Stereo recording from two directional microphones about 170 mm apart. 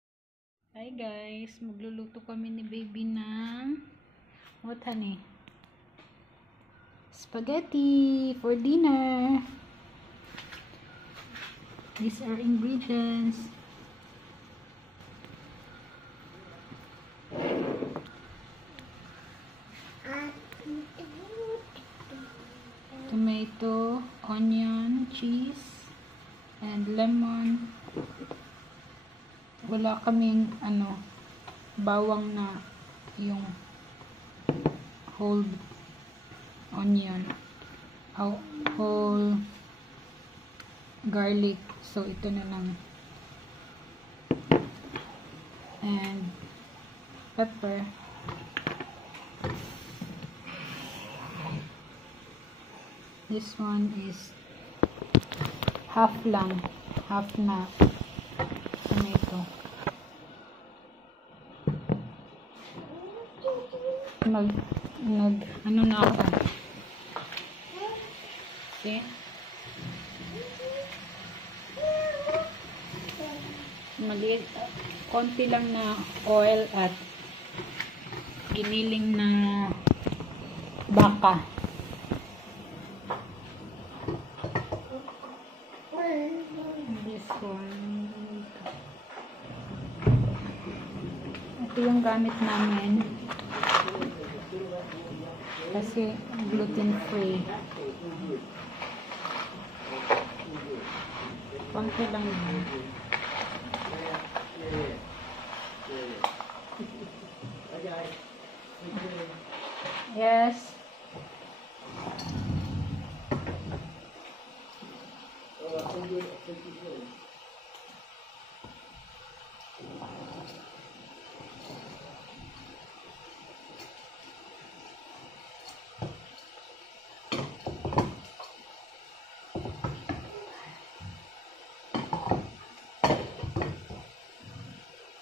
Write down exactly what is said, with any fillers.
Hi guys, magluluto kami ni baby ng what honey? Spaghetti for dinner. These are ingredients. Tomato, onion, cheese, and lemon. Wala kaming ano, bawang na yung whole onion, oh, whole garlic, so ito na lang, and pepper. This one is half lang, half na tomato. Nag, nag, ano na ako. Okay. Maliit, konti lang na oil at giniling na baka. This one. Ito yung gamit namin. Kasi gluten free. Konti lang yun. Yes.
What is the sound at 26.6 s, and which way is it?
Speech, 30° right (ahead or behind).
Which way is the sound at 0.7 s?
Centre (ahead or behind).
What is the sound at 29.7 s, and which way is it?
Speech, 25° right (ahead or behind).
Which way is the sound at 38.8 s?
20° right (ahead or behind).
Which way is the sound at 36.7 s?
20° right (ahead or behind).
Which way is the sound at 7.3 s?
30° left (ahead or behind).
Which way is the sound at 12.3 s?
15° right (ahead or behind).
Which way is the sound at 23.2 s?
35° right (ahead or behind).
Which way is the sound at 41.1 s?
20° right (ahead or behind).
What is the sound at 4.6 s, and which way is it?
Speech, 15° left (ahead or behind).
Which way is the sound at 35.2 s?
20° right (ahead or behind).